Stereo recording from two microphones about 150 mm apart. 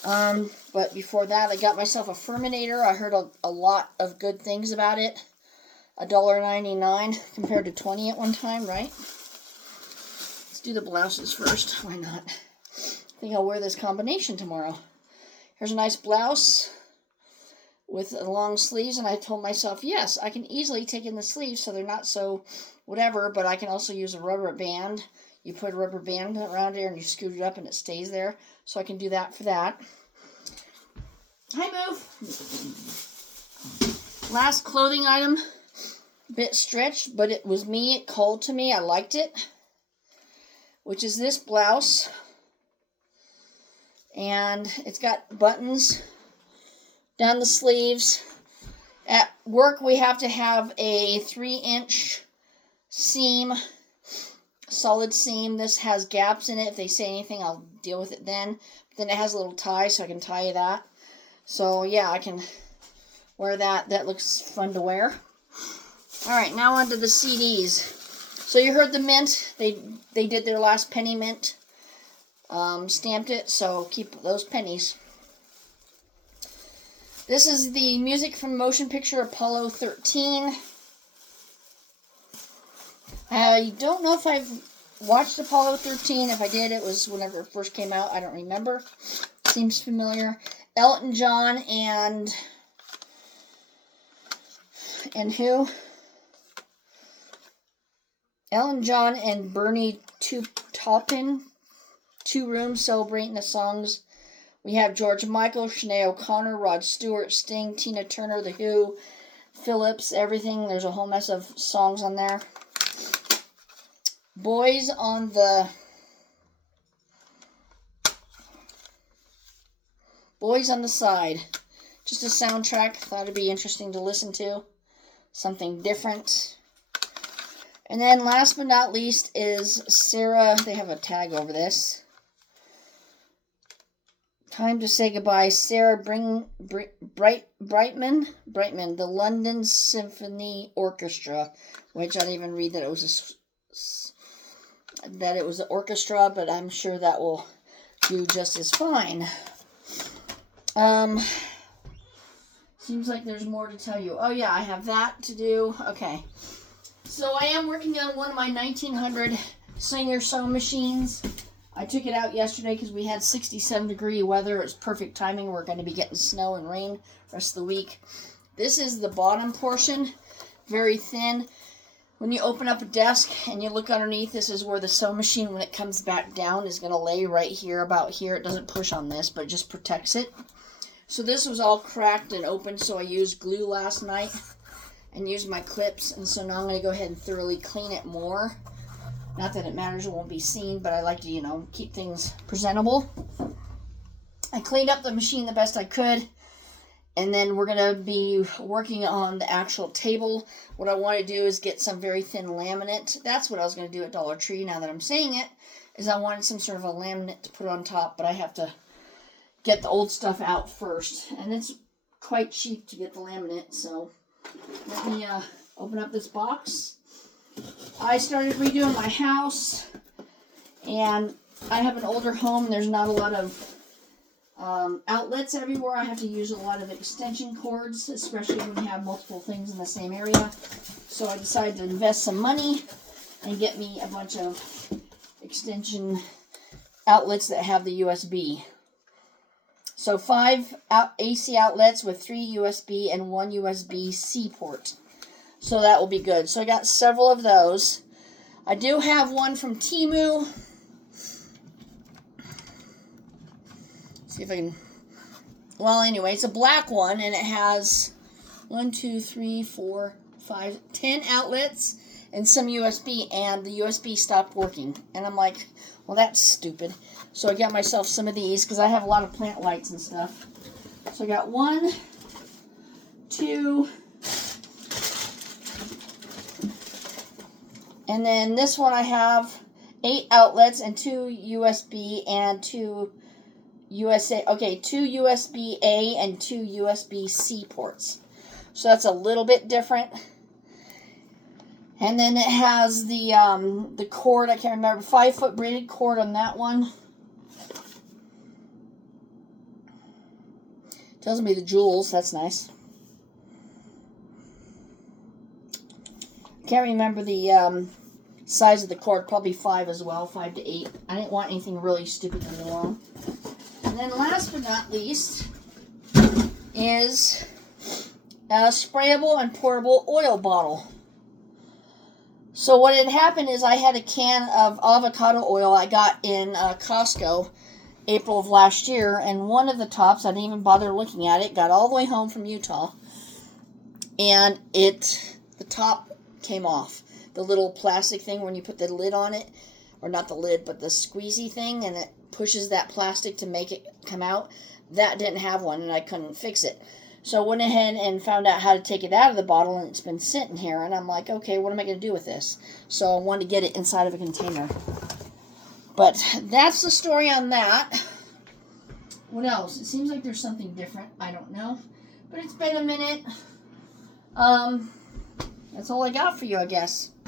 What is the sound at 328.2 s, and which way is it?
Speech, 35° right (ahead or behind).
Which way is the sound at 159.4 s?
20° right (ahead or behind).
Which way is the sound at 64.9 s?
50° right (ahead or behind).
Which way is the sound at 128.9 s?
65° right (ahead or behind).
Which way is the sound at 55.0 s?
65° right (ahead or behind).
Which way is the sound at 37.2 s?
60° right (ahead or behind).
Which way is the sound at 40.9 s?
60° right (ahead or behind).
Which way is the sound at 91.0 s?
80° right.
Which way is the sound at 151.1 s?
70° right (ahead or behind).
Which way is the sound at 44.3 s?
55° right (ahead or behind).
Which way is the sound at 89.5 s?
70° right (ahead or behind).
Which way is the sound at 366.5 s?
50° right (ahead or behind).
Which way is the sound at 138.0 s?
55° right (ahead or behind).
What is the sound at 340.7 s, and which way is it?
Speech, 30° left (ahead or behind).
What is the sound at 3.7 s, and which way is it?
Speech, 90° right.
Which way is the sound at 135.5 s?
55° right (ahead or behind).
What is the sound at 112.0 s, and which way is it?
Speech, 30° right (ahead or behind).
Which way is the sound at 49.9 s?
65° right (ahead or behind).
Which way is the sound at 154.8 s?
55° right (ahead or behind).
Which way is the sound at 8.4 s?
55° right (ahead or behind).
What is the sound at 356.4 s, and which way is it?
Speech, 65° right (ahead or behind).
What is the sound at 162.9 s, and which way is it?
A woman's voice, centre (ahead or behind).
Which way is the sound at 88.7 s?
40° right (ahead or behind).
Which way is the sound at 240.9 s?
20° right (ahead or behind).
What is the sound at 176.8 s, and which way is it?
Speech, 35° right (ahead or behind).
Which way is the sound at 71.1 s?
60° right (ahead or behind).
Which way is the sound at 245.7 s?
35° right (ahead or behind).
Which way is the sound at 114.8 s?
70° right (ahead or behind).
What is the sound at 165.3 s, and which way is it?
A woman's voice, 15° right (ahead or behind).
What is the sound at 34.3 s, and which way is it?
Speech, 20° right (ahead or behind).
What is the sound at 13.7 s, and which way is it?
Speech, 55° right (ahead or behind).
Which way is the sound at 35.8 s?
65° right (ahead or behind).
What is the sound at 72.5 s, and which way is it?
Speech, 60° right (ahead or behind).